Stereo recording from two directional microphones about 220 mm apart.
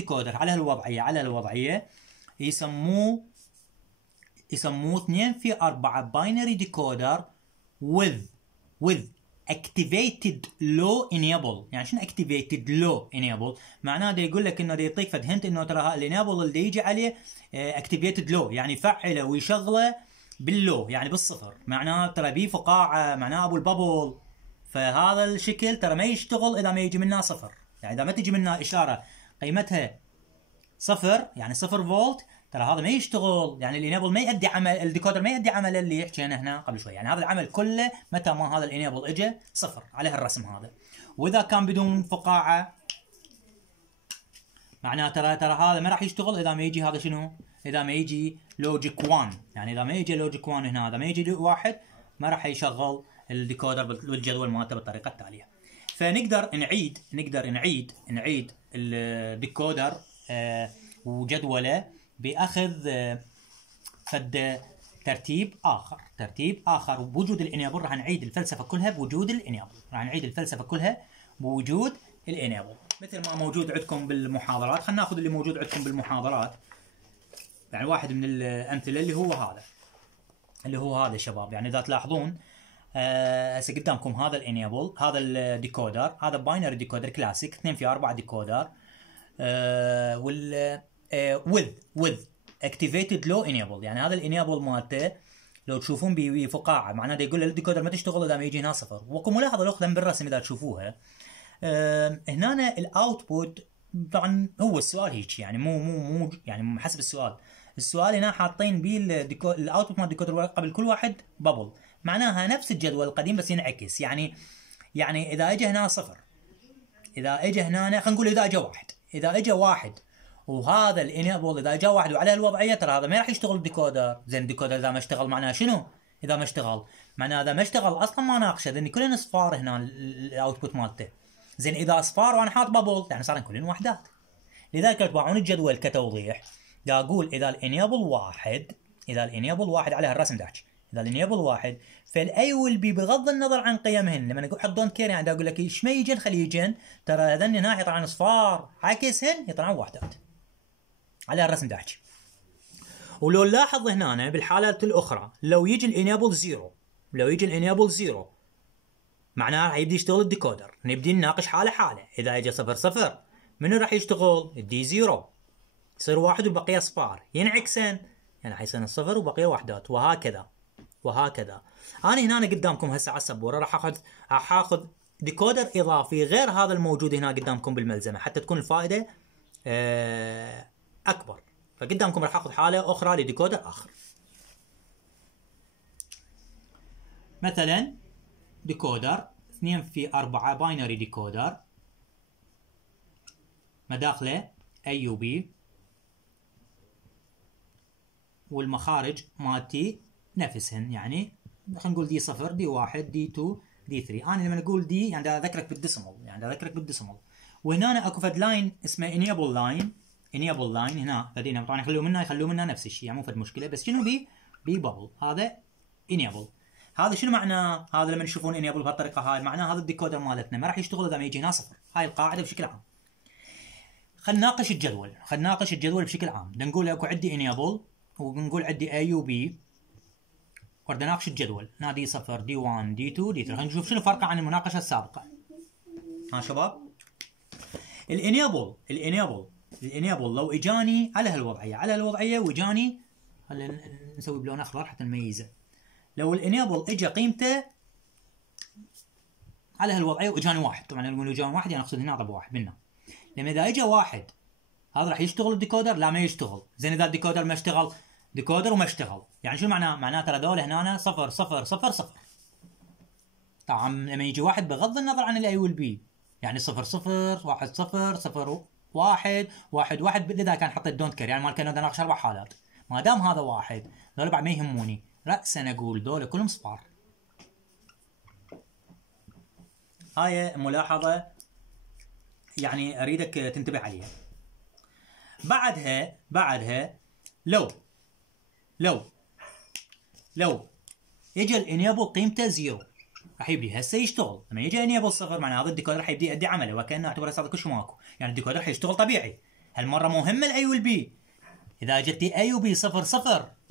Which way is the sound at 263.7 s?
30° right (ahead or behind).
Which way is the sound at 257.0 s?
45° right (ahead or behind).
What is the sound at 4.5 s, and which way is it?
Speech, 50° right (ahead or behind).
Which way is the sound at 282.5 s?
50° right (ahead or behind).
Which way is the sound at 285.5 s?
55° right (ahead or behind).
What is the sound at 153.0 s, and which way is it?
Speech, 55° right (ahead or behind).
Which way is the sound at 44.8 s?
45° right (ahead or behind).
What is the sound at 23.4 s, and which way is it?
Speech, 50° right (ahead or behind).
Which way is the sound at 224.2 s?
45° right (ahead or behind).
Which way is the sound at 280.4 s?
50° right (ahead or behind).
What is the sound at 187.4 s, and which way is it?
Speech, 45° right (ahead or behind).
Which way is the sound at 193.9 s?
45° right (ahead or behind).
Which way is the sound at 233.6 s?
35° right (ahead or behind).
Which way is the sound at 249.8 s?
45° right (ahead or behind).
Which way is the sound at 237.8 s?
55° right (ahead or behind).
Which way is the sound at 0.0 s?
45° right (ahead or behind).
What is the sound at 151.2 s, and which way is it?
Speech, 50° right (ahead or behind).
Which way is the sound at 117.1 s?
50° right (ahead or behind).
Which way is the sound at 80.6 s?
50° right (ahead or behind).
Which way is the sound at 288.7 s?
50° right (ahead or behind).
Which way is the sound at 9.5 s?
45° right (ahead or behind).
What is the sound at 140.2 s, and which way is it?
Speech, 50° right (ahead or behind).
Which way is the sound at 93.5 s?
50° right (ahead or behind).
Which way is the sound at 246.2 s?
55° right (ahead or behind).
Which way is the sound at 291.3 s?
50° right (ahead or behind).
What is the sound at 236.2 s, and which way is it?
Speech, 50° right (ahead or behind).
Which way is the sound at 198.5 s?
45° right (ahead or behind).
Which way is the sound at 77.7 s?
55° right (ahead or behind).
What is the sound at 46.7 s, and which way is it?
Speech, 45° right (ahead or behind).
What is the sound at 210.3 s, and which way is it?
A man's voice, 50° right (ahead or behind).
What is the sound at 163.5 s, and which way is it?
Speech, 55° right (ahead or behind).